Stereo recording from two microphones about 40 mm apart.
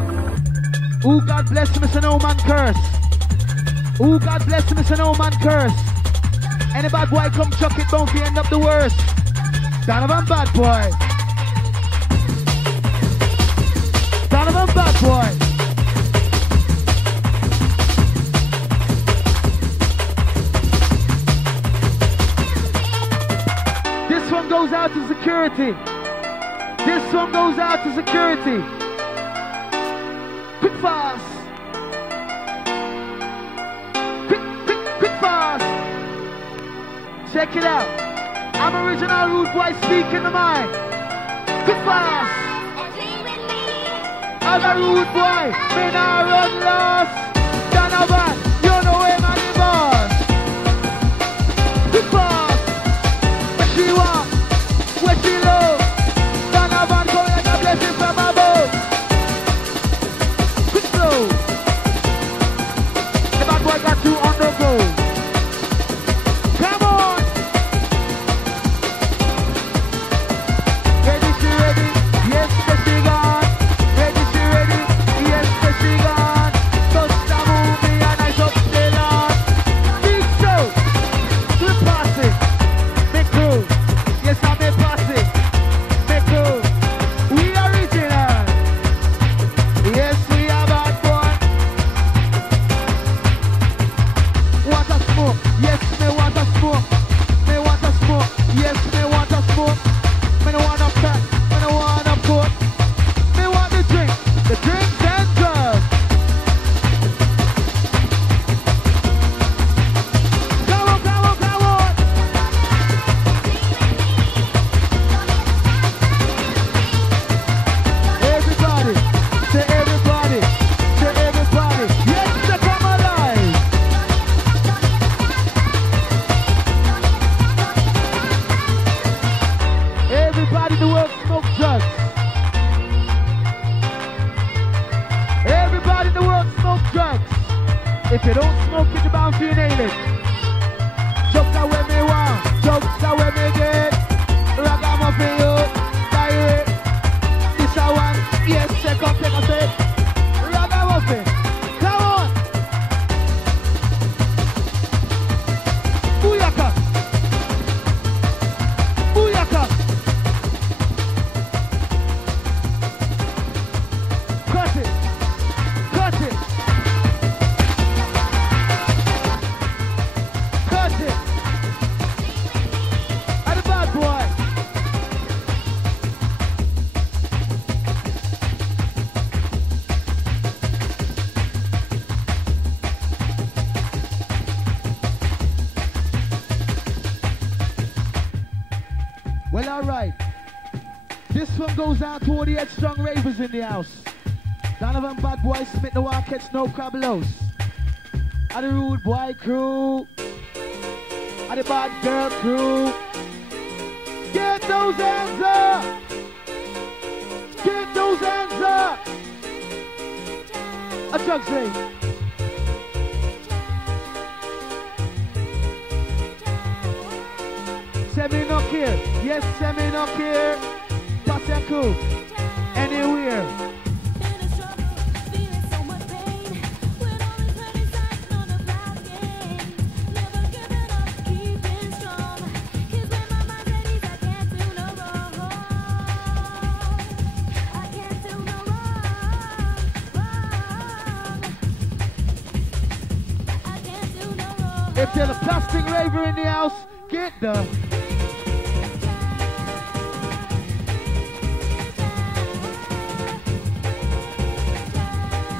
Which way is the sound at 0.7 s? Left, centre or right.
Left.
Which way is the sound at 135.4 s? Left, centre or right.
Left.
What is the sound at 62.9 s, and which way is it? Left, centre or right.
Music, left.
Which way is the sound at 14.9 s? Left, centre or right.
Left.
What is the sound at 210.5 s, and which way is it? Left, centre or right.
Music, left.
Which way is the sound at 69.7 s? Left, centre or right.
Left.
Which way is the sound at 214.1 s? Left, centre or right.
Left.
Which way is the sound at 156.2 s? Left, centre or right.
Left.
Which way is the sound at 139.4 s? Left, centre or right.
Left.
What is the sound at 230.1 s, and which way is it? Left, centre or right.
Music, left.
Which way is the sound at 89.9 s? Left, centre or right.
Left.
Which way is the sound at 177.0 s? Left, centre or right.
Left.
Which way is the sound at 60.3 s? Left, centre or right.
Left.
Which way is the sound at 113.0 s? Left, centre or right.
Left.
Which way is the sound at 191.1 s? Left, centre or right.
Left.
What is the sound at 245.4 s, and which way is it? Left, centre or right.
Music, left.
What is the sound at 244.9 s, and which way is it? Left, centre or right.
Music, left.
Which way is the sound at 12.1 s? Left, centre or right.
Left.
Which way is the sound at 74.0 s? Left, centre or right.
Left.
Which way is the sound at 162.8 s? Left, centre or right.
Left.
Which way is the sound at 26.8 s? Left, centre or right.
Left.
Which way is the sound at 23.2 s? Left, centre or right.
Left.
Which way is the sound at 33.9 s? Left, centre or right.
Left.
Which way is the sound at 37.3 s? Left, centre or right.
Left.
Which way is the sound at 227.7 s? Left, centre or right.
Left.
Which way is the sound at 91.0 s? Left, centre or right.
Left.